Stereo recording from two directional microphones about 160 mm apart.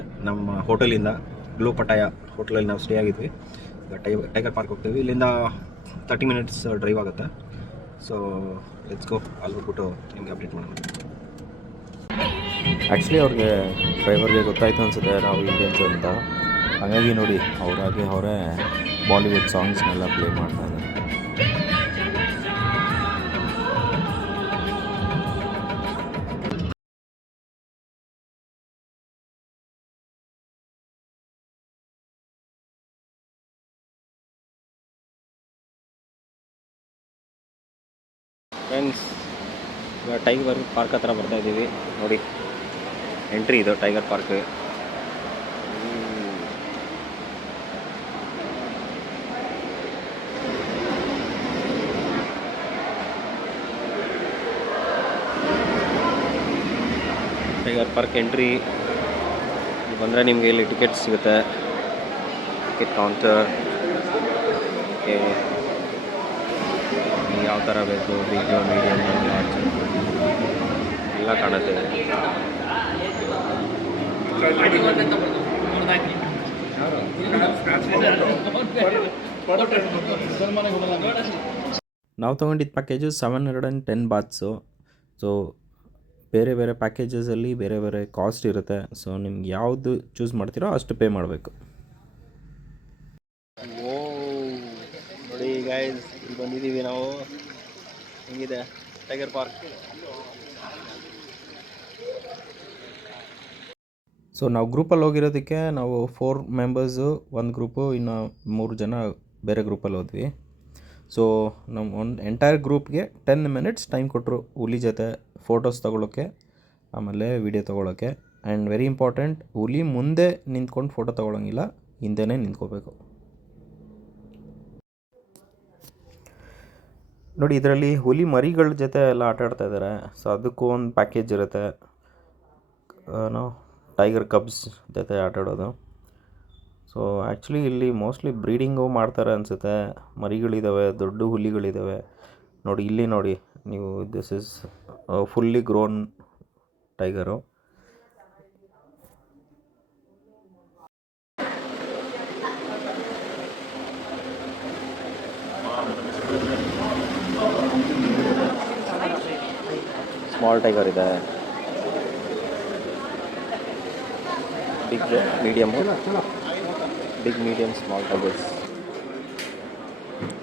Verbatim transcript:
ನಮ್ಮ ಹೋಟೆಲಿಂದ ಗ್ಲೋ ಪಟಾಯ ಹೋಟೆಲಲ್ಲಿ ನಾವು ಸ್ಟೇ ಆಗಿದ್ವಿ. ಈಗ ಟೈ ಟೈಗರ್ ಪಾರ್ಕ್ ಹೋಗ್ತೀವಿ. ಇಲ್ಲಿಂದ ತರ್ಟಿ ಮಿನಿಟ್ಸ್ ಡ್ರೈವ್ ಆಗುತ್ತೆ. ಸೊ ಲೆಟ್ಸ್ ಗೋ, ಅಲ್ಲಿ ಹೋಗ್ಬಿಟ್ಟು ನಿಮಗೆ ಅಪ್ಡೇಟ್ ಮಾಡೋಣ. ಆ್ಯಕ್ಚುಲಿ ಅವ್ರಿಗೆ ಡ್ರೈವರ್ಗೆ ಗೊತ್ತಾಯಿತು ಅನಿಸುತ್ತೆ ನಾವು ಇಂಡಿಯನ್ಸ್ ಅಂತ. ಹಾಗಾಗಿ ನೋಡಿ ಅವರಾಗಿ ಅವರೇ ಬಾಲಿವುಡ್ ಸಾಂಗ್ಸ್ನೆಲ್ಲ ಪ್ಲೇ ಮಾಡ್ತಾ ಇದ್ದಾರೆ. ಫ್ರೆಂಡ್ಸ್, ಈಗ ಟೈಗರ್ ಪಾರ್ಕ್ ಹತ್ರ ಬರ್ತಾ ಇದ್ದೀವಿ. ನೋಡಿ ಎಂಟ್ರಿ ಇದು tiger park. Tiger park entry ಬಂದರೆ ನಿಮಗೆ ಇಲ್ಲಿ ಟಿಕೆಟ್ ಸಿಗುತ್ತೆ, ಟಿಕೆಟ್ ಕೌಂಟರ್. ಓಕೆ, ಯಾವ ಥರ ಬೇಕು, ಬಿಗ್ ಮೀಡಿಯಮ್ ಲಾರ್ಜ್ ಎಲ್ಲ ಕಾಣುತ್ತೆ. ನಾವು ತೊಗೊಂಡಿದ್ದ package seven hundred and ten ಬಾತ್ಸು. So ಬೇರೆ ಬೇರೆ ಪ್ಯಾಕೇಜಸಲ್ಲಿ ಬೇರೆ ಬೇರೆ ಕಾಸ್ಟ್ ಇರುತ್ತೆ. ಸೊ ನಿಮ್ಗೆ ಯಾವುದು ಚೂಸ್ ಮಾಡ್ತೀರೋ ಅಷ್ಟು ಪೇ ಮಾಡಬೇಕು. ಓ ನೋಡಿ ಗೈಸ್, ಇಲ್ಲಿ ಬಂದಿದ್ದೀವಿ ನಾವು. ಹೆಂಗಿದೆ ಟೈಗರ್ ಪಾರ್ಕ್? ಸೊ ನಾವು ಗ್ರೂಪಲ್ಲಿ ಹೋಗಿರೋದಕ್ಕೆ ನಾವು ಫೋರ್ ಮೆಂಬರ್ಸು ಒಂದು ಗ್ರೂಪು, ಇನ್ನು ಮೂರು ಜನ ಬೇರೆ ಗ್ರೂಪಲ್ಲಿ ಹೋದ್ವಿ. ಸೊ ನಮ್ಮ ಒಂದು ಎಂಟೈರ್ ಗ್ರೂಪ್ಗೆ ಟೆನ್ ಮಿನಿಟ್ಸ್ ಟೈಮ್ ಕೊಟ್ಟರು ಹುಲಿ ಜೊತೆ ಫೋಟೋಸ್ ತೊಗೊಳೋಕ್ಕೆ, ಆಮೇಲೆ ವಿಡಿಯೋ ತೊಗೊಳೋಕ್ಕೆ. ಆ್ಯಂಡ್ ವೆರಿ ಇಂಪಾರ್ಟೆಂಟ್, ಹುಲಿ ಮುಂದೆ ನಿಂತ್ಕೊಂಡು ಫೋಟೋ ತೊಗೊಳಂಗಿಲ್ಲ, ಹಿಂದೆನೇ ನಿಂತ್ಕೋಬೇಕು. ನೋಡಿ ಇದರಲ್ಲಿ ಹುಲಿ ಮರಿಗಳ ಜೊತೆ ಎಲ್ಲ ಆಟ ಆಡ್ತಾ ಇದ್ದಾರೆ. ಸೊ ಅದಕ್ಕೂ ಒಂದು ಪ್ಯಾಕೇಜ್ ಇರುತ್ತೆ, ನಾವು ಟೈಗರ್ ಕಬ್ಸ್ ಜೊತೆ ಆಟ ಆಡೋದು. ಸೊ ಆ್ಯಕ್ಚುಲಿ ಇಲ್ಲಿ ಮೋಸ್ಟ್ಲಿ ಬ್ರೀಡಿಂಗು ಮಾಡ್ತಾರೆ ಅನಿಸುತ್ತೆ. ಮರಿಗಳಿದ್ದಾವೆ, ದೊಡ್ಡ ಹುಲಿಗಳಿದ್ದಾವೆ. ನೋಡಿ ಇಲ್ಲಿ ನೋಡಿ ನೀವು, this is fully grown tiger. Small tiger ಇದೆ, big medium big medium small tigers.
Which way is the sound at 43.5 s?
10° left (ahead or behind).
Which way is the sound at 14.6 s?
20° left (ahead or behind).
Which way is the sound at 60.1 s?
30° left (ahead or behind).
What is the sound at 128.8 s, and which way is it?
Speech, 5° left (ahead or behind).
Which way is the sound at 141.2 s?
5° right (ahead or behind).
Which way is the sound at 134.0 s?
10° right (ahead or behind).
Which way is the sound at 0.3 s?
5° left (ahead or behind).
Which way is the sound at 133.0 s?
Centre (ahead or behind).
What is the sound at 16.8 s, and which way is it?
Speech, 5° right (ahead or behind).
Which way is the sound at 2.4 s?
10° left (ahead or behind).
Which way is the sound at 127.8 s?
15° right (ahead or behind).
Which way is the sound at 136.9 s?
Centre (ahead or behind).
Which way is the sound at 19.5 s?
5° right (ahead or behind).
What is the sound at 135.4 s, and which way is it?
Speech, 10° left (ahead or behind).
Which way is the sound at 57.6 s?
Centre (ahead or behind).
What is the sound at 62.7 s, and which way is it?
Speech, 15° left (ahead or behind).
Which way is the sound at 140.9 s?
5° left (ahead or behind).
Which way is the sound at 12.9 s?
5° right (ahead or behind).